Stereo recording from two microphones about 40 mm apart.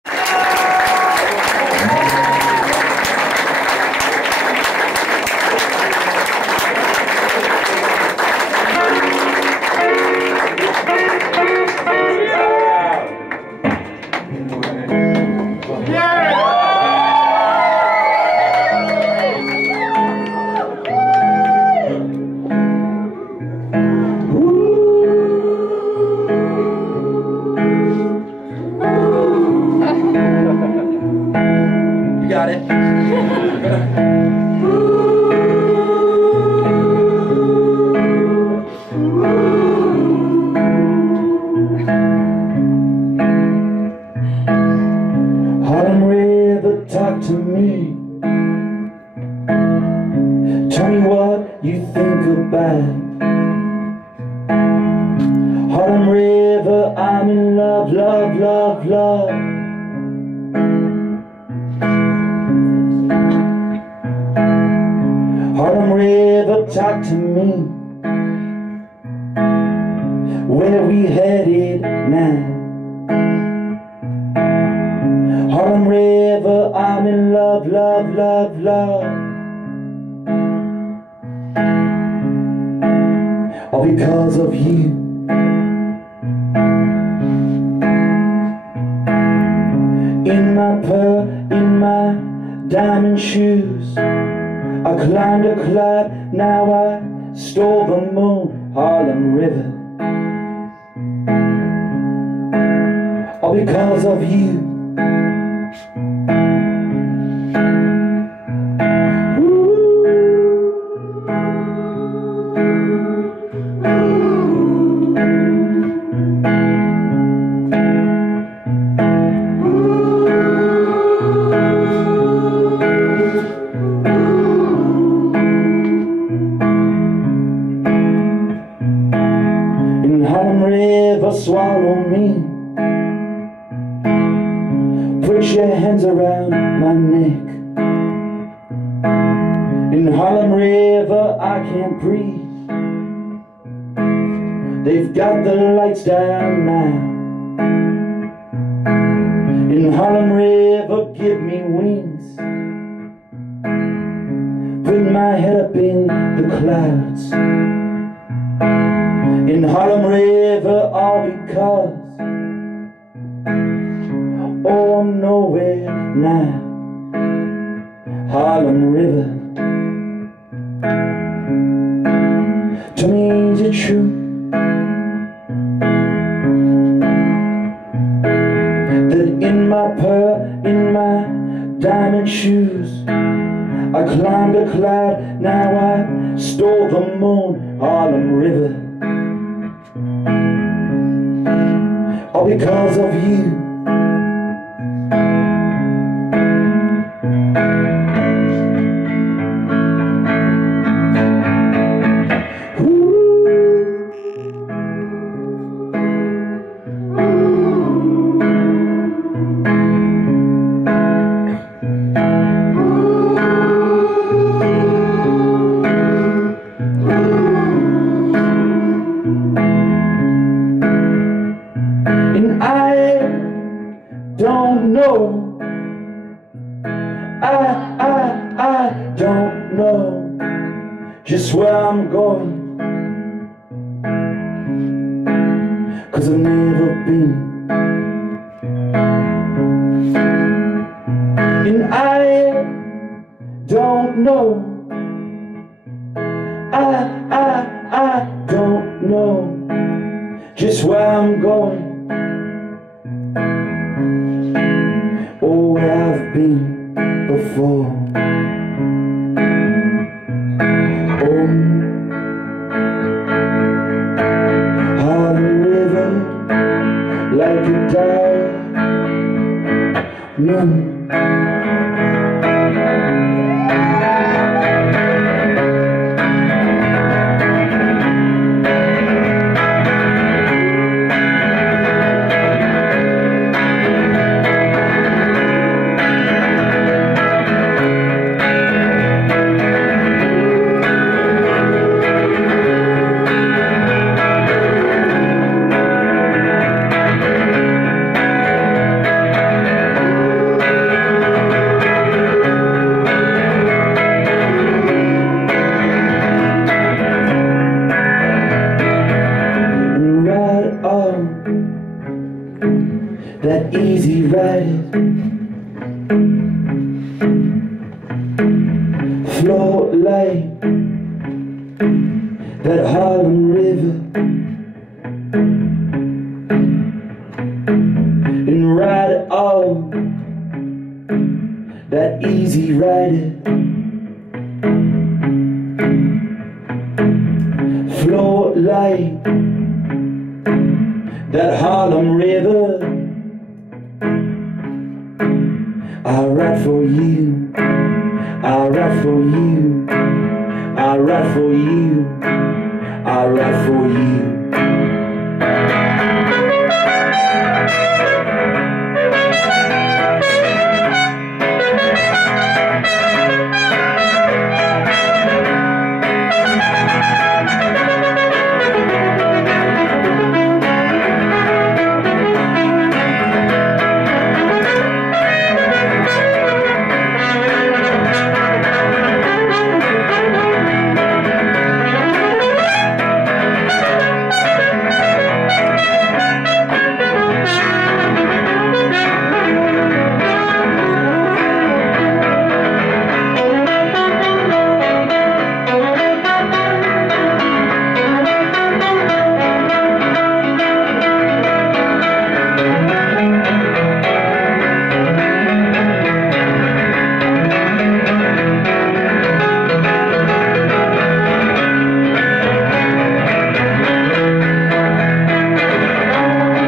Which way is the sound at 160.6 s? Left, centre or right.
Centre.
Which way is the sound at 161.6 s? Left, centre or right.
Left.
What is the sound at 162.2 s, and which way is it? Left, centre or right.
Music, centre.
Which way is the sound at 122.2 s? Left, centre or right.
Left.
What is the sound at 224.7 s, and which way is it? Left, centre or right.
Music, centre.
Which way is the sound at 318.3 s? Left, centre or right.
Centre.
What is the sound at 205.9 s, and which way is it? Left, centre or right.
Music, centre.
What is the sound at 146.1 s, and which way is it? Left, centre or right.
Music, centre.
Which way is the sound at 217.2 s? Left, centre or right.
Left.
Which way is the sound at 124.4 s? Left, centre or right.
Left.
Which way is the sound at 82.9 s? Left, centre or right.
Centre.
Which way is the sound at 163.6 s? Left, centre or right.
Centre.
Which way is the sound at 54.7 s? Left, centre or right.
Left.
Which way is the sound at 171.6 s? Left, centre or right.
Left.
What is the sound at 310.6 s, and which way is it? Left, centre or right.
Music, left.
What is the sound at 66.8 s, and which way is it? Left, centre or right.
Music, centre.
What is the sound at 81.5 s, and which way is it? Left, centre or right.
Music, centre.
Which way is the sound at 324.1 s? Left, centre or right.
Centre.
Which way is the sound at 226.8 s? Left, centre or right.
Centre.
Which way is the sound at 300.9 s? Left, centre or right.
Centre.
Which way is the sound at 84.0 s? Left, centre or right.
Centre.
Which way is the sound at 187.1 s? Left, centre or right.
Centre.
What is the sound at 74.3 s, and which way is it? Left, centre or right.
Music, centre.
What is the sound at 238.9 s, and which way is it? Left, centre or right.
Music, centre.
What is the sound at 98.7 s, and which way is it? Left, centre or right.
Music, centre.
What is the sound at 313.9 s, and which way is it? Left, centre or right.
Music, centre.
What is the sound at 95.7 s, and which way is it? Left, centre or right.
Music, centre.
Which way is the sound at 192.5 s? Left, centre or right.
Centre.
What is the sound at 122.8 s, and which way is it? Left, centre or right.
Music, centre.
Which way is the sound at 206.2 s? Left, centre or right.
Left.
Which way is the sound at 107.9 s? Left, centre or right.
Centre.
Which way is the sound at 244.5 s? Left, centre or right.
Centre.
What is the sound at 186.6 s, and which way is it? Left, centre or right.
Speech, centre.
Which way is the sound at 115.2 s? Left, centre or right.
Centre.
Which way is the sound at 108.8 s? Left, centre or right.
Centre.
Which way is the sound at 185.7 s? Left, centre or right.
Centre.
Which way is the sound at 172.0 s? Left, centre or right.
Centre.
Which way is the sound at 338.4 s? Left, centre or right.
Centre.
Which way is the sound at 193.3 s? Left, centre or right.
Centre.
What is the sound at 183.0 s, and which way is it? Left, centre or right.
Music, centre.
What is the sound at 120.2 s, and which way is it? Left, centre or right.
Music, centre.